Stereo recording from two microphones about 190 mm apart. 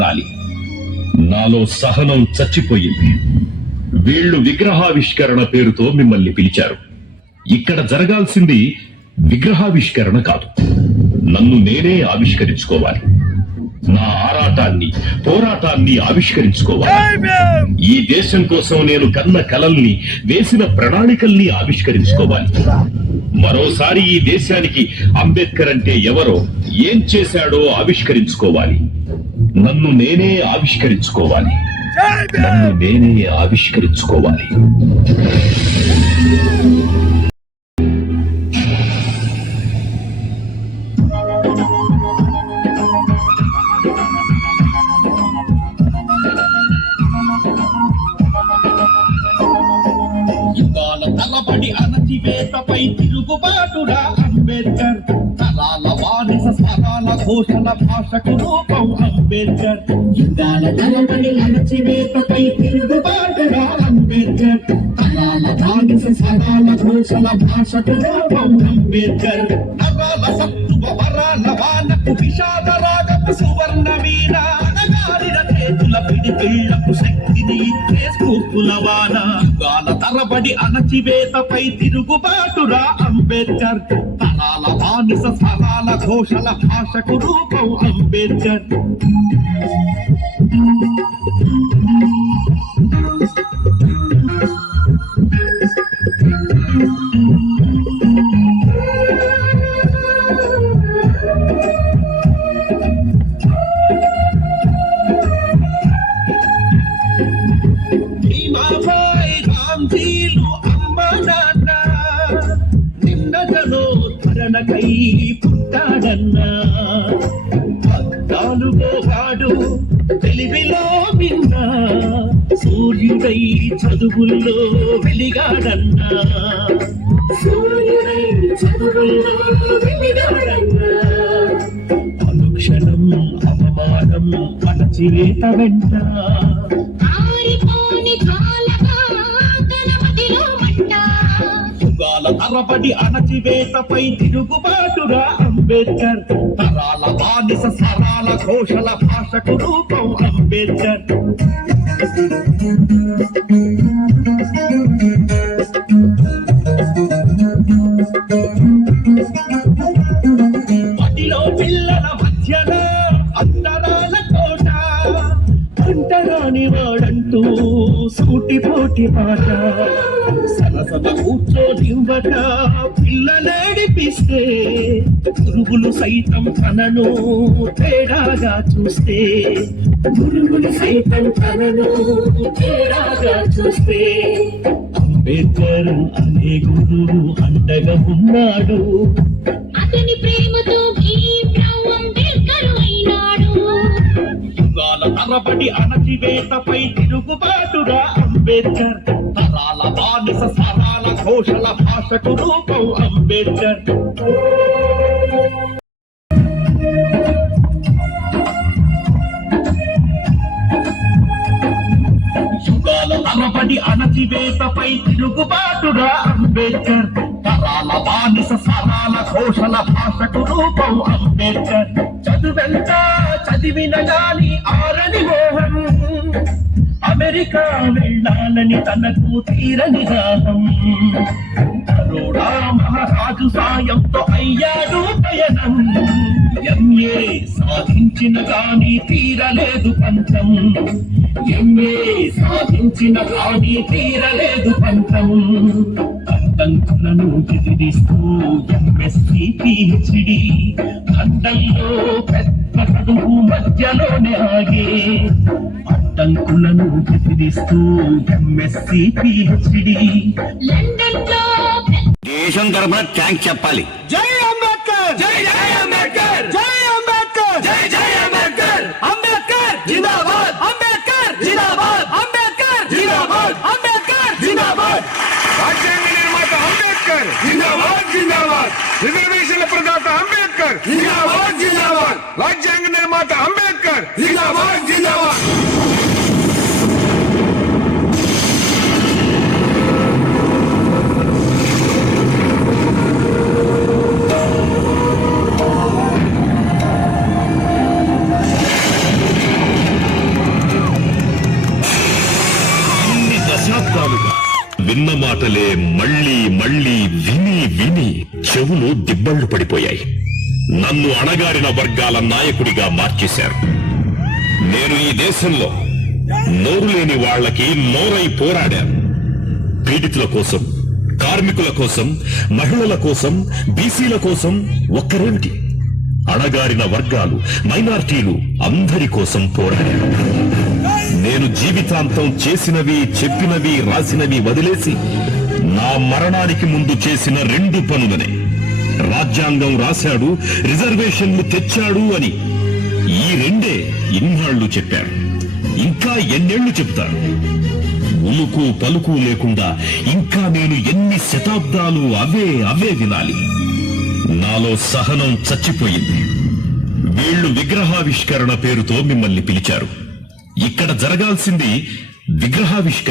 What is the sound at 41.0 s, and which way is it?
Music, 50° right (ahead or behind).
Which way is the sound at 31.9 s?
Centre (ahead or behind).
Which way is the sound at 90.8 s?
45° right (ahead or behind).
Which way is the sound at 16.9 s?
Centre (ahead or behind).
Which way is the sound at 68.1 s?
45° right (ahead or behind).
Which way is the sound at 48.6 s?
50° right (ahead or behind).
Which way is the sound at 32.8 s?
55° right (ahead or behind).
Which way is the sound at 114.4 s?
45° right (ahead or behind).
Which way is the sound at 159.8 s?
40° right (ahead or behind).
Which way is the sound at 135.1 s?
45° right (ahead or behind).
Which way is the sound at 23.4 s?
45° right (ahead or behind).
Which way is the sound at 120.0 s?
45° right (ahead or behind).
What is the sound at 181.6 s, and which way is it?
Music, 45° right (ahead or behind).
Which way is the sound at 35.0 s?
50° right (ahead or behind).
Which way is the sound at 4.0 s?
55° right (ahead or behind).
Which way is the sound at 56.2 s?
45° right (ahead or behind).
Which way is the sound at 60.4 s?
45° right (ahead or behind).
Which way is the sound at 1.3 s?
55° right (ahead or behind).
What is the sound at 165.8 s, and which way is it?
Music, 40° right (ahead or behind).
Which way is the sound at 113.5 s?
45° right (ahead or behind).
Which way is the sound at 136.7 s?
45° right (ahead or behind).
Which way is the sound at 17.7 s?
45° right (ahead or behind).